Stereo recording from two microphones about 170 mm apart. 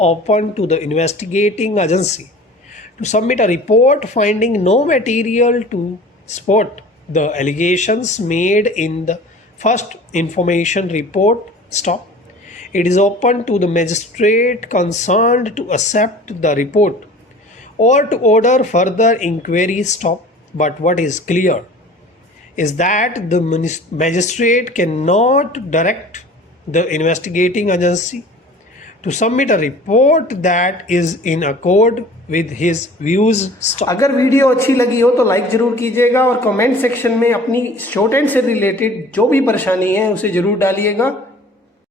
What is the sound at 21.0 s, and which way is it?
Speech, 45° left (ahead or behind).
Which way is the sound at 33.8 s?
20° left (ahead or behind).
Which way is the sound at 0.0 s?
40° left (ahead or behind).